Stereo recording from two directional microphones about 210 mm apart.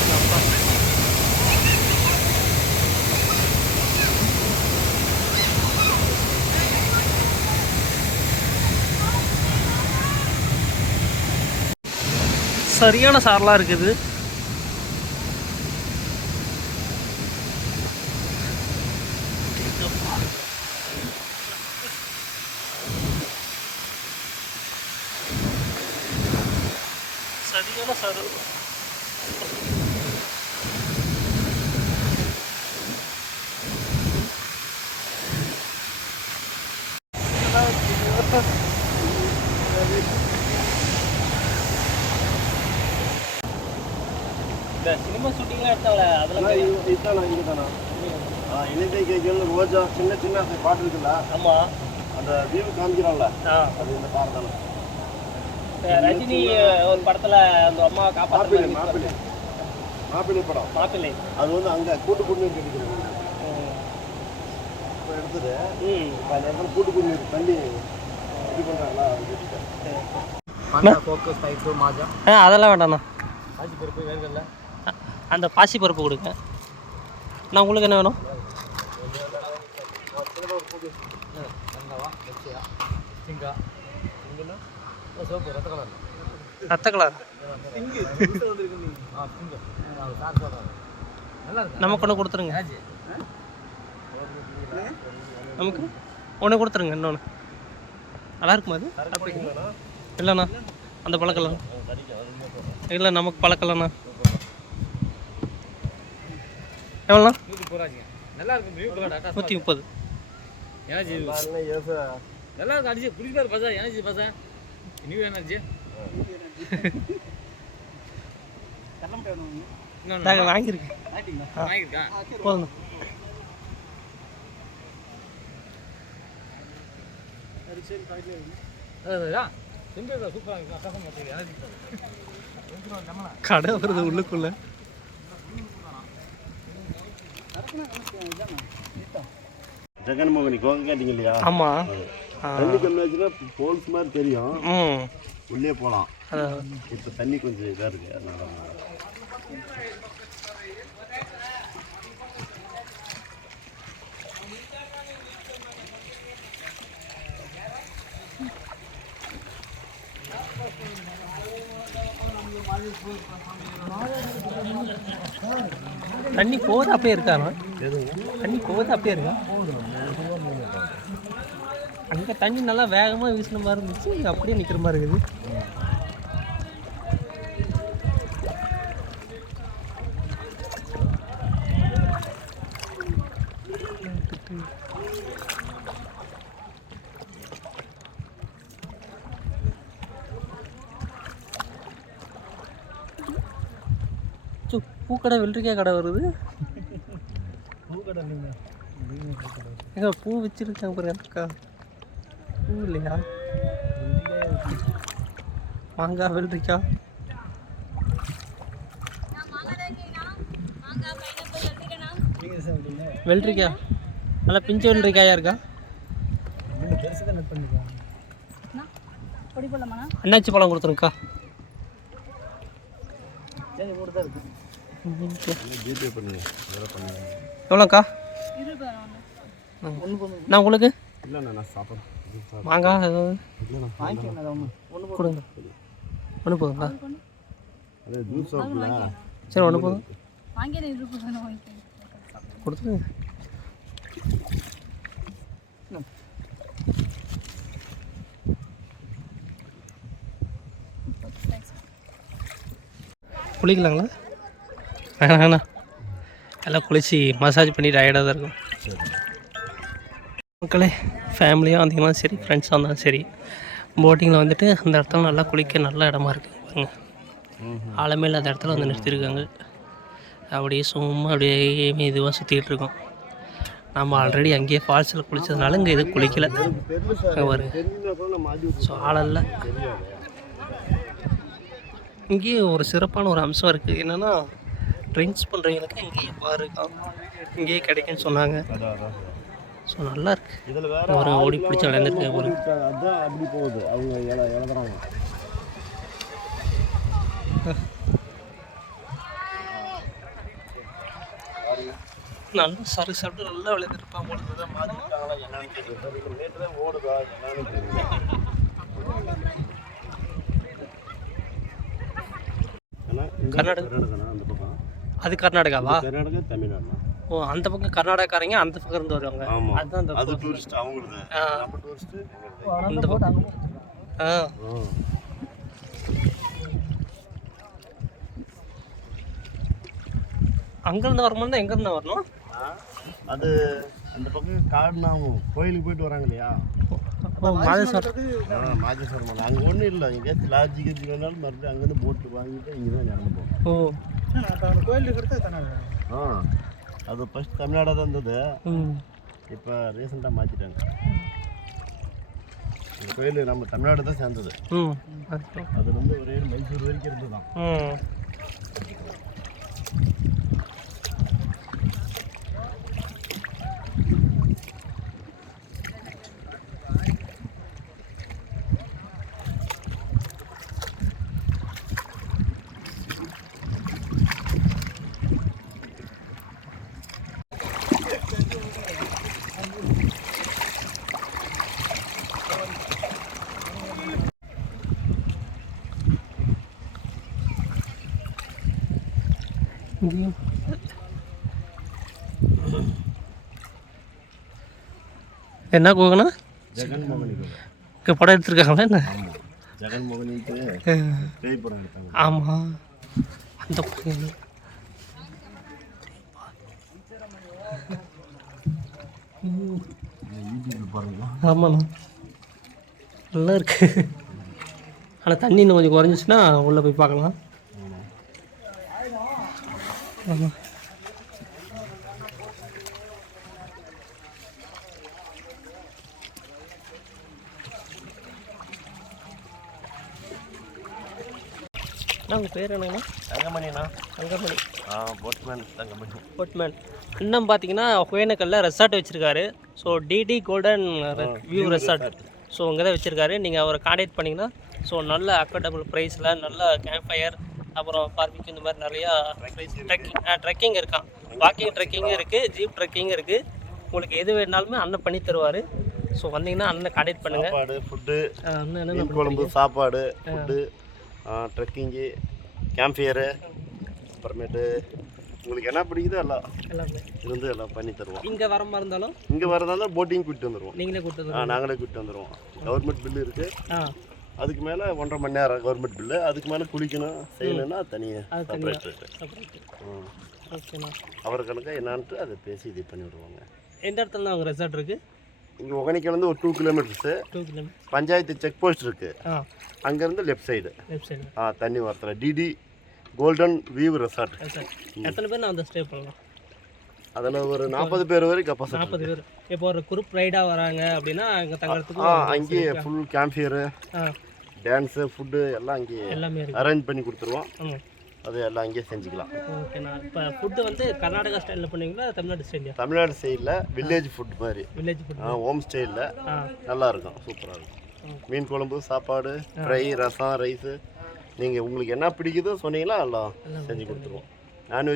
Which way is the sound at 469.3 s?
5° left (ahead or behind).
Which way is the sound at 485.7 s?
10° right (ahead or behind).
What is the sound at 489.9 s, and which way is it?
Speech, 10° right (ahead or behind).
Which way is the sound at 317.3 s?
5° left (ahead or behind).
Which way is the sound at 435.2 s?
15° right (ahead or behind).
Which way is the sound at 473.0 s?
40° right (ahead or behind).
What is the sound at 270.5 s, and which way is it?
Speech, centre (ahead or behind).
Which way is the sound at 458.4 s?
45° left (ahead or behind).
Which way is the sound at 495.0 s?
40° left (ahead or behind).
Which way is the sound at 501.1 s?
40° left (ahead or behind).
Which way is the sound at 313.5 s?
5° left (ahead or behind).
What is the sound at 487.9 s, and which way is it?
Speech, 15° right (ahead or behind).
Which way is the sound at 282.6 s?
45° right (ahead or behind).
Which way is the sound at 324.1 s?
Centre (ahead or behind).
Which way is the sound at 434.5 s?
35° right (ahead or behind).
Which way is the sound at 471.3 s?
5° left (ahead or behind).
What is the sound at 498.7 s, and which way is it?
Speech, 35° left (ahead or behind).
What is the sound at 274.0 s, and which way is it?
Speech, 35° right (ahead or behind).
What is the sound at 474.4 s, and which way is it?
Speech, centre (ahead or behind).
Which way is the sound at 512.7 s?
5° right (ahead or behind).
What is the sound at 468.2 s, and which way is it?
Speech, 45° left (ahead or behind).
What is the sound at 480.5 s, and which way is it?
Speech, 40° right (ahead or behind).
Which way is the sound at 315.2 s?
5° right (ahead or behind).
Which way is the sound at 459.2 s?
5° right (ahead or behind).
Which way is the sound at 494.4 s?
45° right (ahead or behind).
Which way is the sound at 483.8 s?
35° left (ahead or behind).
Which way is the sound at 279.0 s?
Centre (ahead or behind).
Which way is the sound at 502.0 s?
10° right (ahead or behind).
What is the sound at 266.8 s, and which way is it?
Speech, 5° left (ahead or behind).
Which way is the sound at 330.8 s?
10° right (ahead or behind).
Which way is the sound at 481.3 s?
5° right (ahead or behind).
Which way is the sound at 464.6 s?
Centre (ahead or behind).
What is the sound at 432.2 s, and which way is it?
Speech, 40° left (ahead or behind).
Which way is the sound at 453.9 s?
10° left (ahead or behind).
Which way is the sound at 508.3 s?
Centre (ahead or behind).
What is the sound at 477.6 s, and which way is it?
Speech, 10° left (ahead or behind).